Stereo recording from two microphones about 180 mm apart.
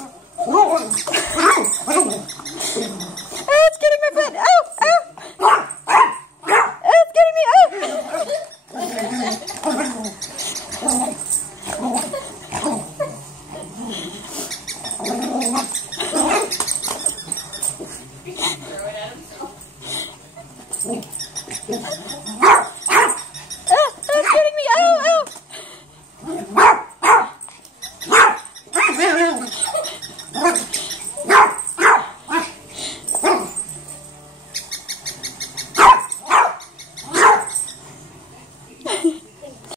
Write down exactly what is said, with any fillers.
it's getting my foot. Oh, oh. Oh, it's getting me. Oh.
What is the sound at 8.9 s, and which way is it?
Gargling, 5° left (ahead or behind).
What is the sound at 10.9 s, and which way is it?
Dog, centre (ahead or behind).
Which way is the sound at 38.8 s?
5° left (ahead or behind).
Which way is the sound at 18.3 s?
15° left (ahead or behind).